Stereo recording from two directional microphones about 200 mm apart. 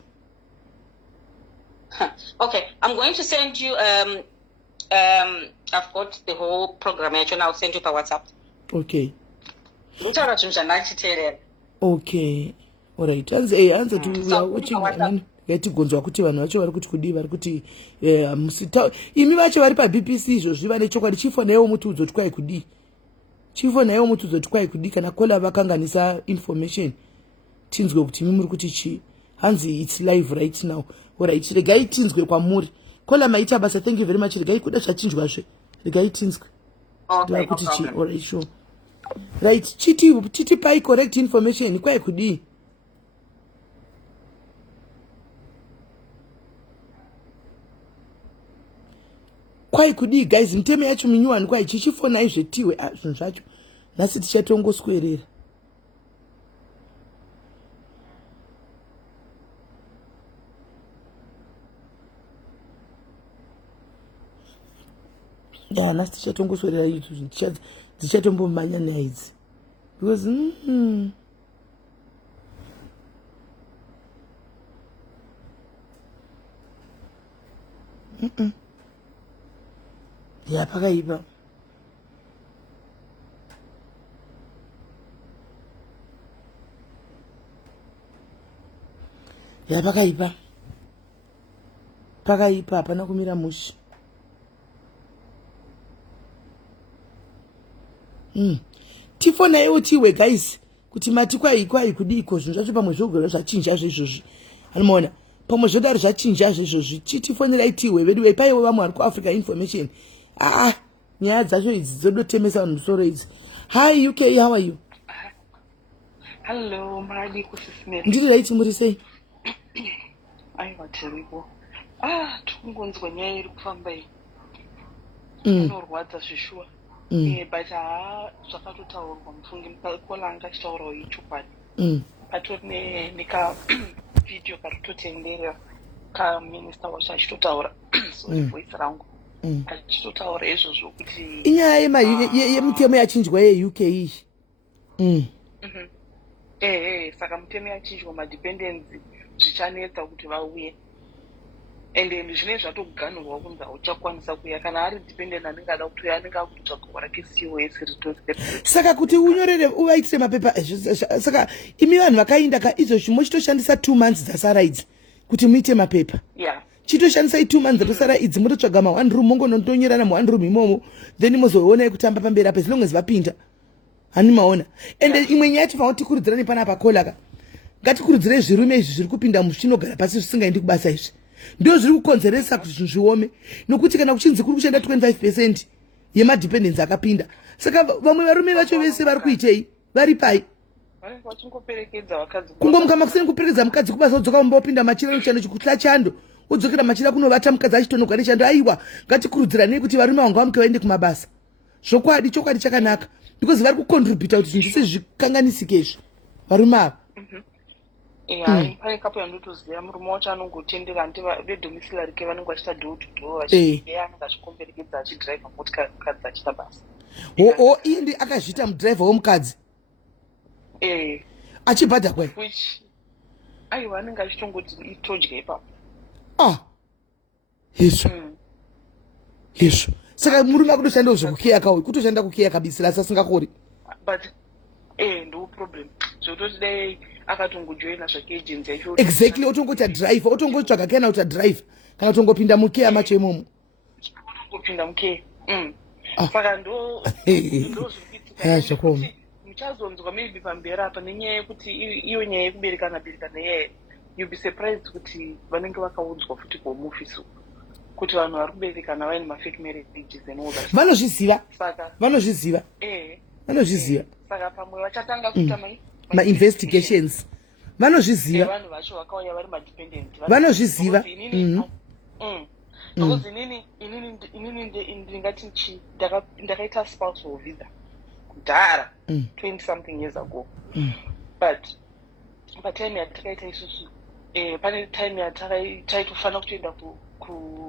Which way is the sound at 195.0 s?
55° left (ahead or behind).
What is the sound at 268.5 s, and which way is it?
Speech, 15° left (ahead or behind).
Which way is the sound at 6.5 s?
30° left (ahead or behind).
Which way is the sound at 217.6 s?
35° left (ahead or behind).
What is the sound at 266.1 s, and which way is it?
Speech, 40° left (ahead or behind).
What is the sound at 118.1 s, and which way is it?
A woman's voice, 25° left (ahead or behind).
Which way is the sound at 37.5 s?
25° left (ahead or behind).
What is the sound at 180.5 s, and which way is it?
A man's voice, 30° left (ahead or behind).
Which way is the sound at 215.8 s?
10° left (ahead or behind).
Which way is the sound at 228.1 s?
15° left (ahead or behind).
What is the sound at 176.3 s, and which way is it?
Speech, 45° left (ahead or behind).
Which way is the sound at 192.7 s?
30° left (ahead or behind).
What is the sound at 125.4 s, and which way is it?
Speech, 25° left (ahead or behind).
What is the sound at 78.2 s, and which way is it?
Speech, 15° left (ahead or behind).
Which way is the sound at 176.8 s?
35° left (ahead or behind).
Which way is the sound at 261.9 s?
35° left (ahead or behind).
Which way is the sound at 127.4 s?
5° left (ahead or behind).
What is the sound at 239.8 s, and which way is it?
Speech, 40° left (ahead or behind).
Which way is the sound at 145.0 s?
35° left (ahead or behind).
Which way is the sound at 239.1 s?
35° left (ahead or behind).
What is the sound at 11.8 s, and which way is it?
Speech, 25° left (ahead or behind).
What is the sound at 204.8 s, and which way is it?
Speech, 30° left (ahead or behind).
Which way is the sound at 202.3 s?
35° left (ahead or behind).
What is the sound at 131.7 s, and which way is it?
A woman's voice, 25° left (ahead or behind).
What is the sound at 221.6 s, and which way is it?
Speech, 40° left (ahead or behind).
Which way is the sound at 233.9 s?
15° left (ahead or behind).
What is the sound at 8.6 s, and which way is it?
A woman's voice, 30° left (ahead or behind).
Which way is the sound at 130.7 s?
10° left (ahead or behind).